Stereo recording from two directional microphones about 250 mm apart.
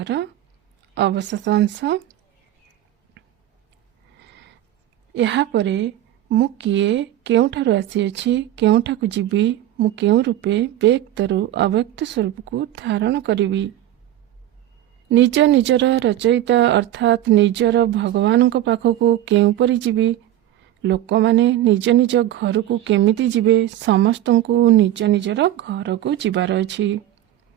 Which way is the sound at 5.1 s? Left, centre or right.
Right.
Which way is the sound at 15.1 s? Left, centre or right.
Right.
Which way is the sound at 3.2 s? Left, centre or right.
Right.